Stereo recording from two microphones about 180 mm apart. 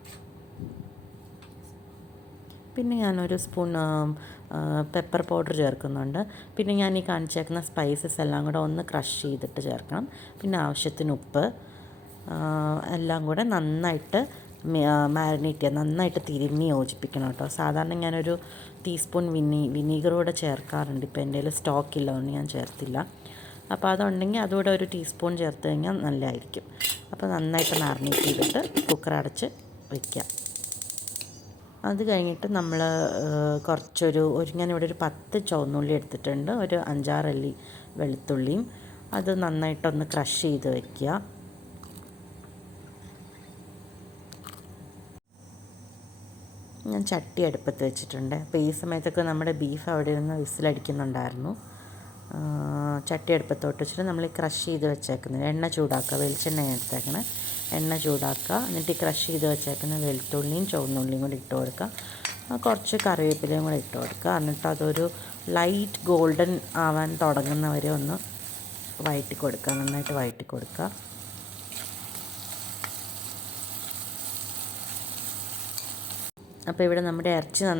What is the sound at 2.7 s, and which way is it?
A woman's voice, 15° left (ahead or behind).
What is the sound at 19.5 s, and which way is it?
A woman's voice, 10° left (ahead or behind).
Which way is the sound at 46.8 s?
15° left (ahead or behind).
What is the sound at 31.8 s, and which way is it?
A woman's voice, 15° left (ahead or behind).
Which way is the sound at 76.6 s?
10° left (ahead or behind).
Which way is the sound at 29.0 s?
15° left (ahead or behind).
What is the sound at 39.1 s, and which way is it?
A woman's voice, 10° left (ahead or behind).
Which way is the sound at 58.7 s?
5° left (ahead or behind).